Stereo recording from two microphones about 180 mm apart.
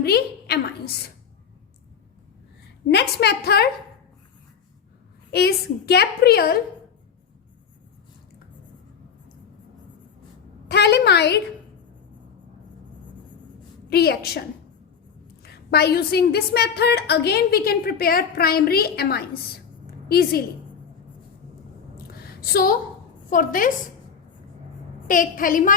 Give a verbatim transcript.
amines. Next method is Gabriel phthalimide reaction. By using this method, again we can prepare primary amines easily. So for this, take phthalimide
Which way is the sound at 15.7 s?
60° left (ahead or behind).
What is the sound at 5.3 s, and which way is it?
A woman's voice, 60° left (ahead or behind).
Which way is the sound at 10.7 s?
70° left (ahead or behind).